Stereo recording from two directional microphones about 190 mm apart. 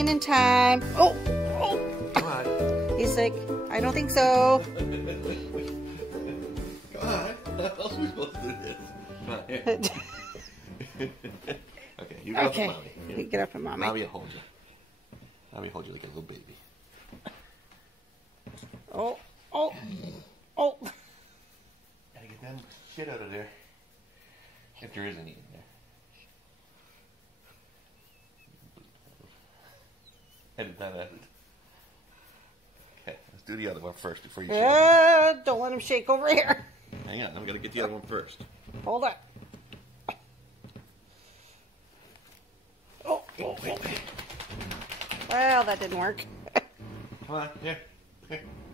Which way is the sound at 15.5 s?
20° right (ahead or behind).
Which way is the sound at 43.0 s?
35° right (ahead or behind).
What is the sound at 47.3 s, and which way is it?
Speech, 25° left (ahead or behind).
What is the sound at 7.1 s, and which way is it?
Music, 30° left (ahead or behind).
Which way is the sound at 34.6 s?
40° right (ahead or behind).